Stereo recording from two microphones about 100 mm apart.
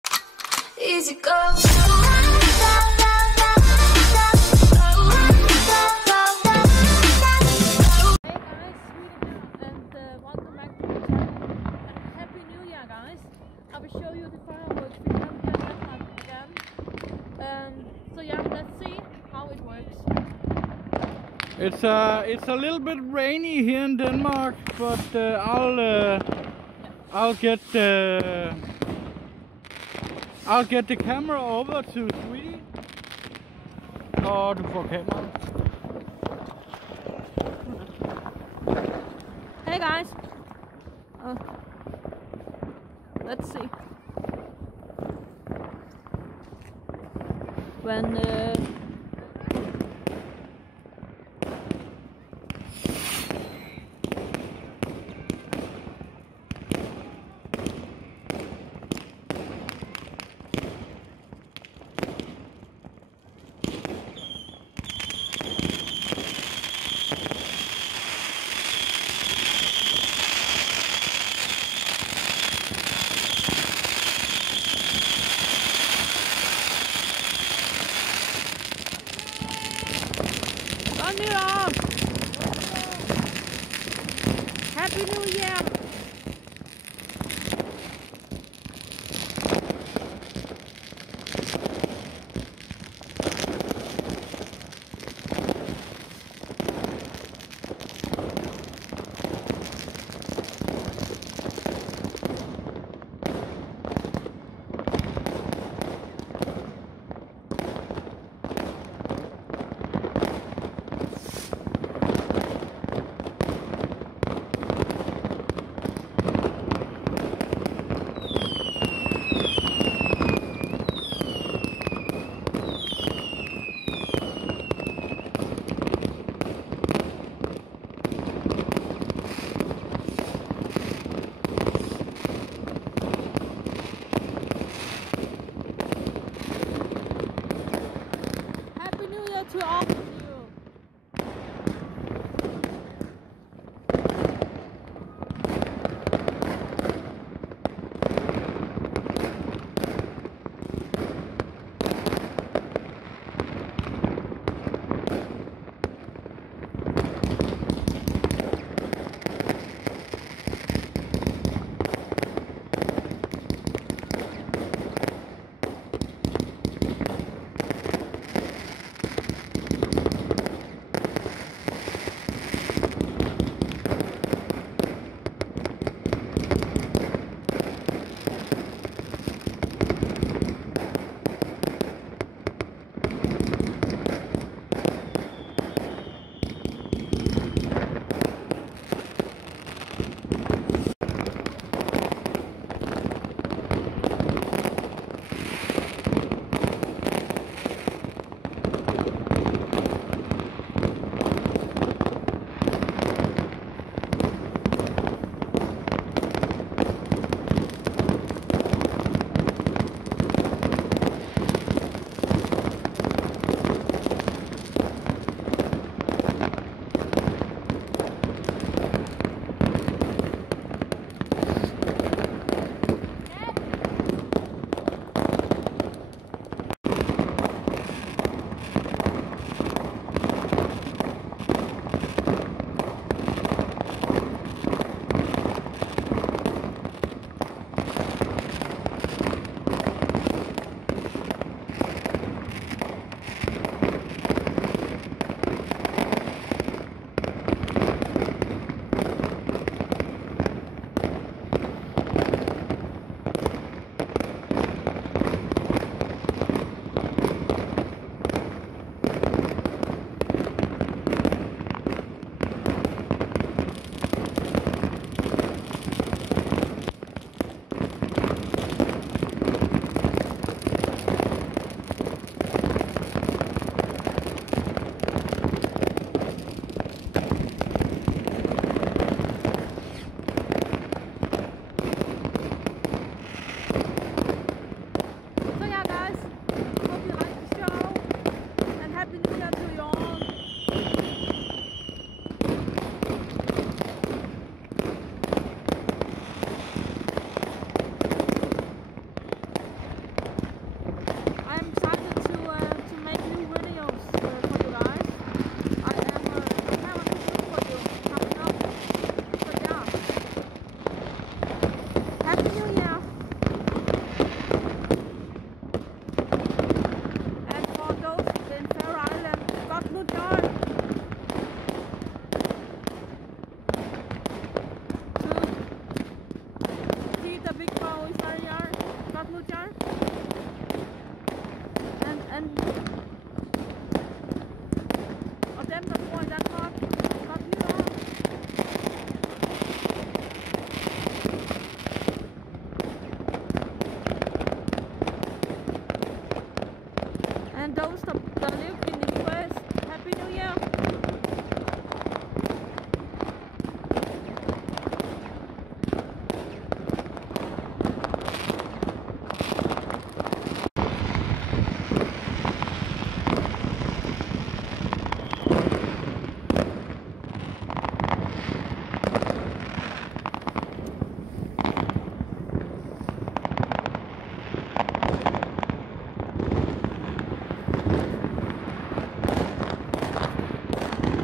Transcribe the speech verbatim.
Easy go. Show you the fireworks we haven't done that much again. Um, so yeah, let's see how it works. It's uh, it's a little bit rainy here in Denmark, but uh, I'll uh, I'll get uh, I'll get the camera over to Sweetie. Og du får kamera. Hey guys. Oh. Let's see. When uh, Happy New Year! To all of you.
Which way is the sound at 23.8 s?
10° right (ahead or behind).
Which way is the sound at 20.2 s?
35° left (ahead or behind).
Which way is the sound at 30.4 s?
15° right (ahead or behind).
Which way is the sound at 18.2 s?
10° left (ahead or behind).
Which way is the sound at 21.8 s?
15° right (ahead or behind).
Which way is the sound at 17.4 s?
30° left (ahead or behind).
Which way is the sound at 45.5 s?
30° left (ahead or behind).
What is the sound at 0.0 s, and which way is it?
Music, centre (ahead or behind).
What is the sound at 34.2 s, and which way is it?
Speech, 10° right (ahead or behind).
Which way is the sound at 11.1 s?
35° left (ahead or behind).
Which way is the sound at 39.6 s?
5° right (ahead or behind).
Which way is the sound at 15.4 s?
25° left (ahead or behind).